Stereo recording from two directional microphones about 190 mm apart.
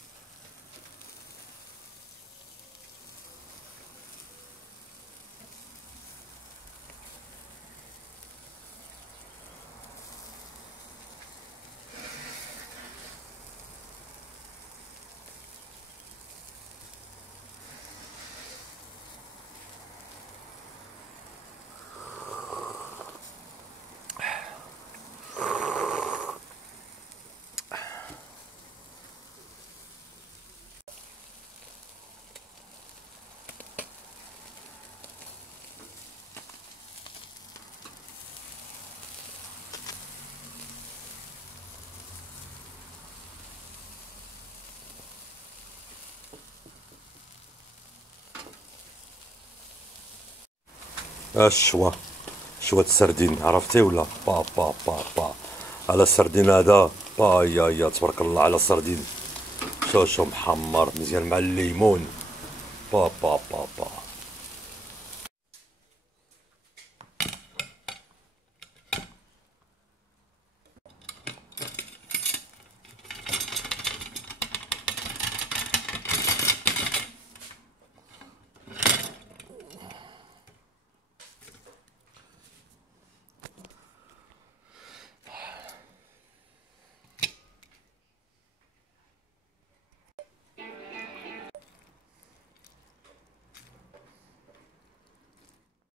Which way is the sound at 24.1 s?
Centre (ahead or behind).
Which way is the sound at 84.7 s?
Centre (ahead or behind).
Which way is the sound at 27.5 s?
15° left (ahead or behind).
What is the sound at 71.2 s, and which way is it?
Cutlery, 15° left (ahead or behind).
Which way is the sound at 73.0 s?
Centre (ahead or behind).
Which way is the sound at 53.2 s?
15° left (ahead or behind).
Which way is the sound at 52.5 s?
15° left (ahead or behind).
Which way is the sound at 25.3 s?
5° right (ahead or behind).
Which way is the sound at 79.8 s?
25° right (ahead or behind).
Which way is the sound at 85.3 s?
5° right (ahead or behind).